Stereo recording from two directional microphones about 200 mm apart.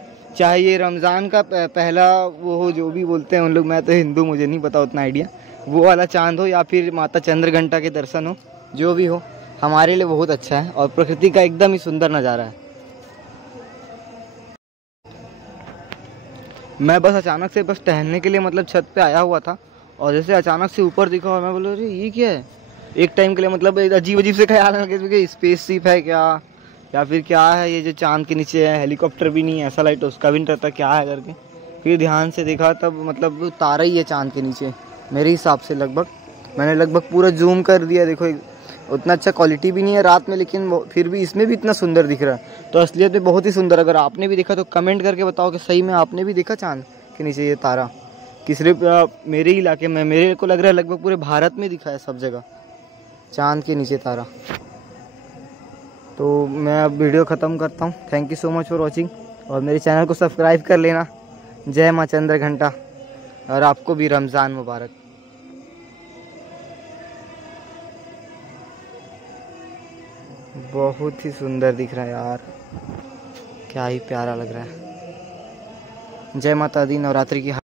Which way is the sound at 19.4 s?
40° right (ahead or behind).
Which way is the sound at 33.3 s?
25° right (ahead or behind).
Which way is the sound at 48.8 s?
35° right (ahead or behind).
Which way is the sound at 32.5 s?
50° right (ahead or behind).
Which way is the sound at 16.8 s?
40° right (ahead or behind).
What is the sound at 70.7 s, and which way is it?
A man's voice, 10° right (ahead or behind).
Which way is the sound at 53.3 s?
15° right (ahead or behind).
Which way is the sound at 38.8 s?
15° right (ahead or behind).